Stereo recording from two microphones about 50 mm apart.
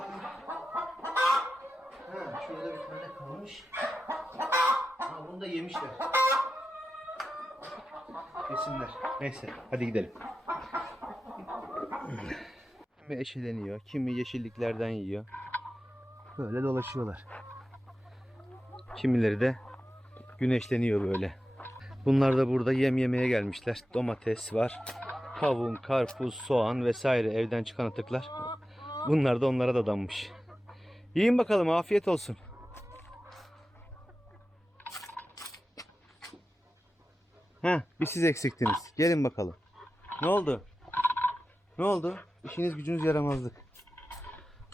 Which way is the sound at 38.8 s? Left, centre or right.
Left.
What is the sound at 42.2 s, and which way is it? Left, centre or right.
Speech, left.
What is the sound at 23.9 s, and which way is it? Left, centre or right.
Speech, centre.